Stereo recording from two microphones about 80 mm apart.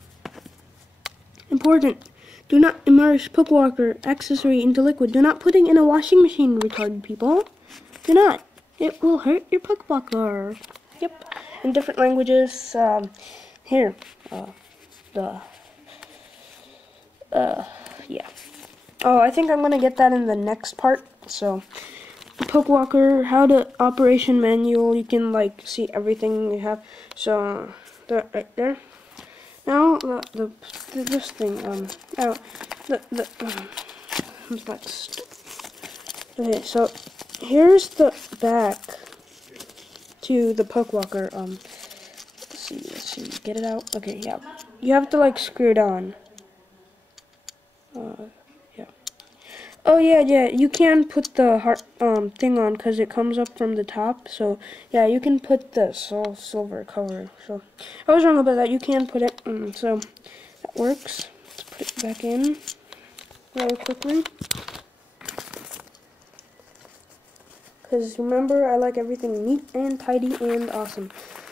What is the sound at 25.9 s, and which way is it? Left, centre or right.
Speech, right.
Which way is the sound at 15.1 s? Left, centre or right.
Centre.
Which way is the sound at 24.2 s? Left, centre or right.
Centre.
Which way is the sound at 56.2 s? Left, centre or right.
Centre.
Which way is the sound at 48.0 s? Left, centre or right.
Centre.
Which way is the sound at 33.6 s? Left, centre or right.
Centre.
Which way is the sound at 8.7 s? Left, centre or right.
Centre.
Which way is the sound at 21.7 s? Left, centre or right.
Right.